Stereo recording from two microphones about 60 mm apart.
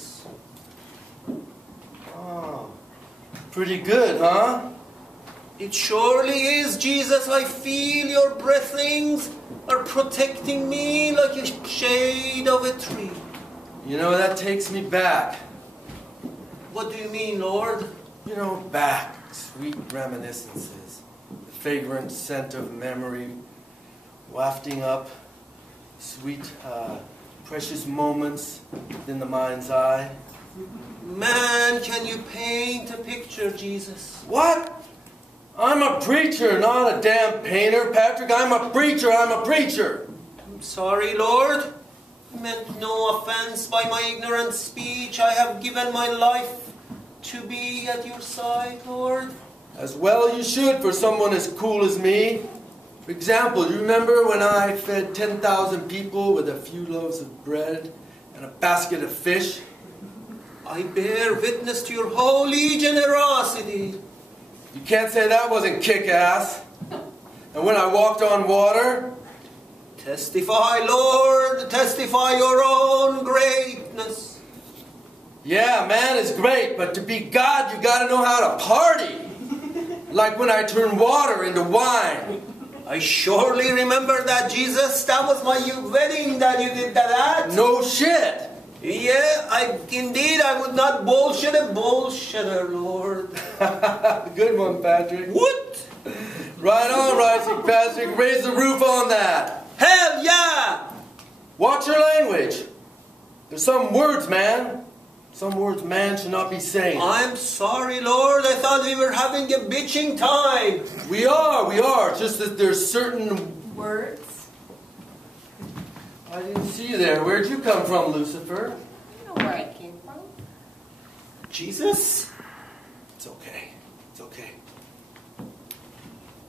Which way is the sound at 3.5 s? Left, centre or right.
Centre.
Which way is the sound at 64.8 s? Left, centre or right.
Centre.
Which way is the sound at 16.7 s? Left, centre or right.
Centre.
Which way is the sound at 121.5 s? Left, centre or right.
Right.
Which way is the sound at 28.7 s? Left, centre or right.
Right.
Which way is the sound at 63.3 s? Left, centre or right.
Centre.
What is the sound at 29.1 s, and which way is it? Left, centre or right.
A man's voice, centre.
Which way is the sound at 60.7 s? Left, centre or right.
Centre.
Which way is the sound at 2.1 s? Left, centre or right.
Centre.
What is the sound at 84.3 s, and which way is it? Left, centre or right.
Speech, centre.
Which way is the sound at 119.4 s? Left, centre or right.
Centre.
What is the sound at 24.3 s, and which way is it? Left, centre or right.
A man's voice, centre.